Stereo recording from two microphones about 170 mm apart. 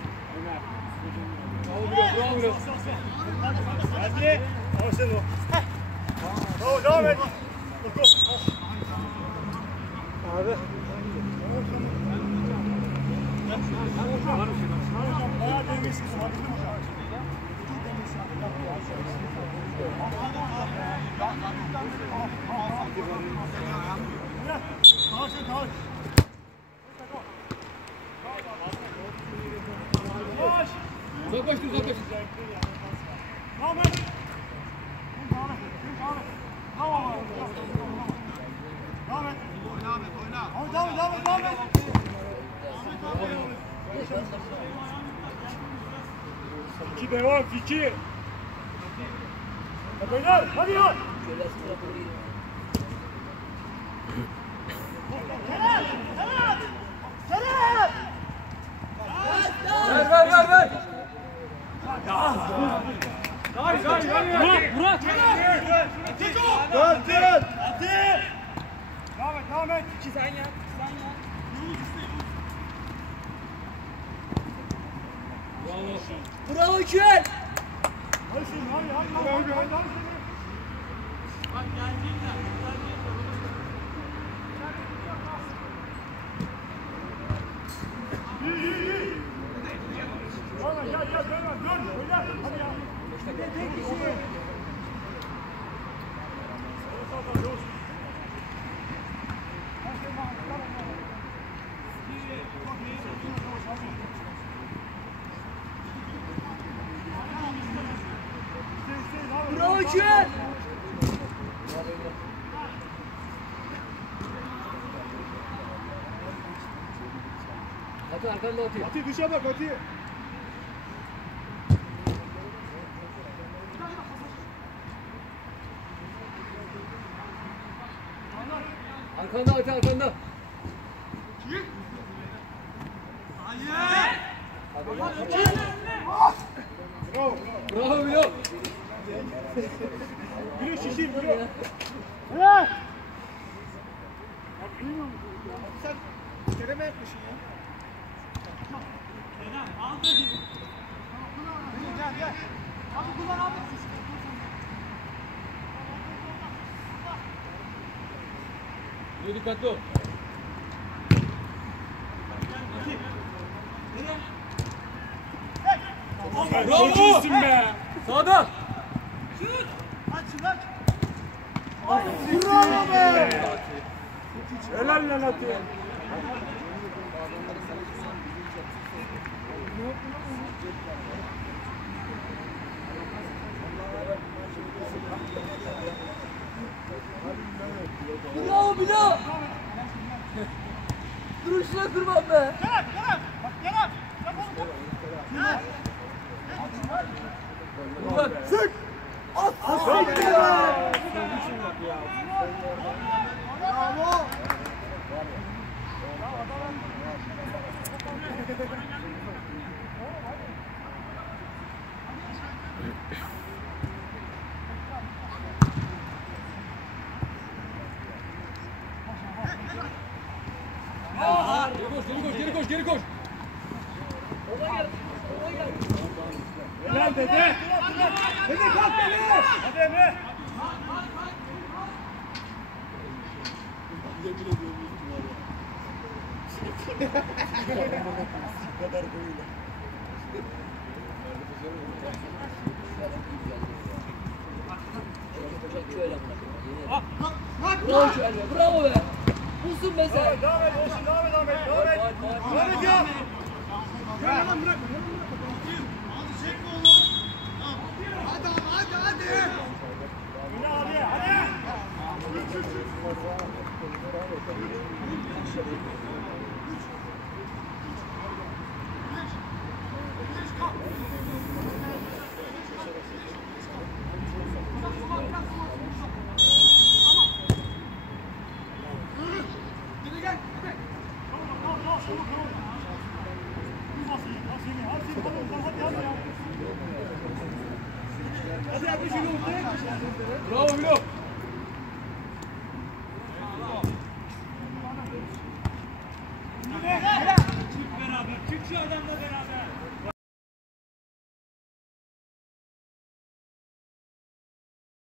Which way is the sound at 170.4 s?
10° right (ahead or behind).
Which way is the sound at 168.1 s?
15° right (ahead or behind).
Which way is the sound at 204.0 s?
20° right (ahead or behind).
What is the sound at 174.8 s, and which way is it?
A man's voice, 20° right (ahead or behind).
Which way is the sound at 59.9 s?
20° right (ahead or behind).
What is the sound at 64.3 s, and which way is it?
A man's voice, 55° right (ahead or behind).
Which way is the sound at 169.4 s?
65° right (ahead or behind).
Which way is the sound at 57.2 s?
20° right (ahead or behind).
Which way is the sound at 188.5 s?
30° right (ahead or behind).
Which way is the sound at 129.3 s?
60° right (ahead or behind).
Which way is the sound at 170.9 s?
15° left (ahead or behind).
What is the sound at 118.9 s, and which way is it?
Speech, 60° right (ahead or behind).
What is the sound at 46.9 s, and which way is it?
Speech, 55° right (ahead or behind).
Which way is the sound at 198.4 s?
15° right (ahead or behind).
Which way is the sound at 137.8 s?
65° right (ahead or behind).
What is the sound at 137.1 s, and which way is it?
Basketball bounce, 60° right (ahead or behind).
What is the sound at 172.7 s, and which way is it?
A man's voice, 20° right (ahead or behind).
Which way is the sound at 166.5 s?
50° right (ahead or behind).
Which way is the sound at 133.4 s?
20° right (ahead or behind).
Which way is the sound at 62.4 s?
5° left (ahead or behind).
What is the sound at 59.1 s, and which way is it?
Chatter, 35° right (ahead or behind).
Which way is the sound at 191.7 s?
15° right (ahead or behind).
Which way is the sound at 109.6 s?
65° right (ahead or behind).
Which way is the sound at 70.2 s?
60° right (ahead or behind).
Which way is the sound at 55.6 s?
30° right (ahead or behind).